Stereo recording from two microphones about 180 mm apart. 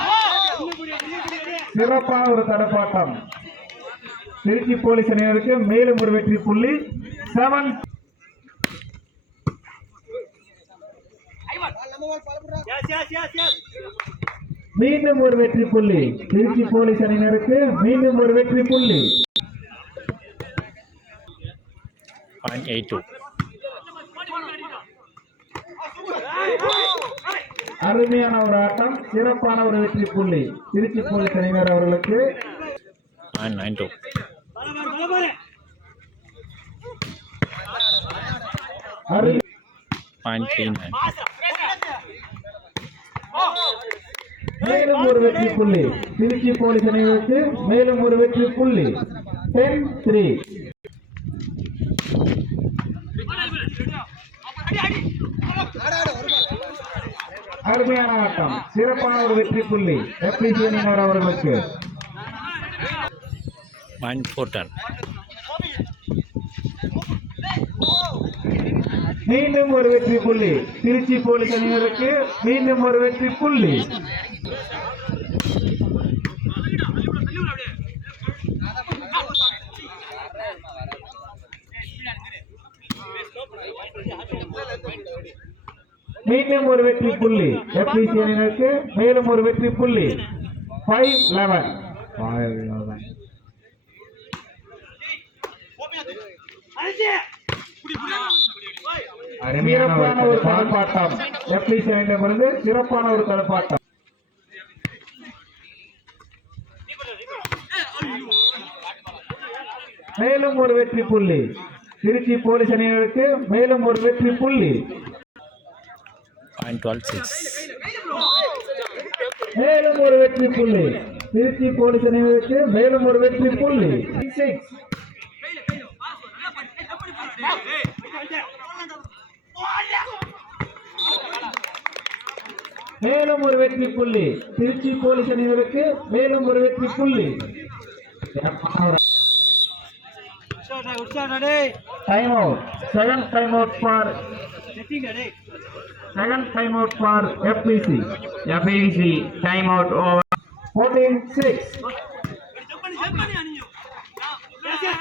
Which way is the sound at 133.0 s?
40° right (ahead or behind).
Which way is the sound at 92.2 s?
25° right (ahead or behind).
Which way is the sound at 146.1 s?
15° right (ahead or behind).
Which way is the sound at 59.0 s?
70° right (ahead or behind).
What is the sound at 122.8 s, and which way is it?
A man's voice, 55° right (ahead or behind).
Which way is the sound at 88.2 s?
20° right (ahead or behind).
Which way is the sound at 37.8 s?
65° right (ahead or behind).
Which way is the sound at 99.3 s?
30° right (ahead or behind).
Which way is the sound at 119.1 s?
55° right (ahead or behind).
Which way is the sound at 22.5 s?
5° left (ahead or behind).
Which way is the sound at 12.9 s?
25° left (ahead or behind).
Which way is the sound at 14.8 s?
45° right (ahead or behind).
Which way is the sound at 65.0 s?
20° left (ahead or behind).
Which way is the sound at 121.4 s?
45° right (ahead or behind).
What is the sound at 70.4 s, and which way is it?
A man's voice, 40° right (ahead or behind).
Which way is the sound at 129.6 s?
20° left (ahead or behind).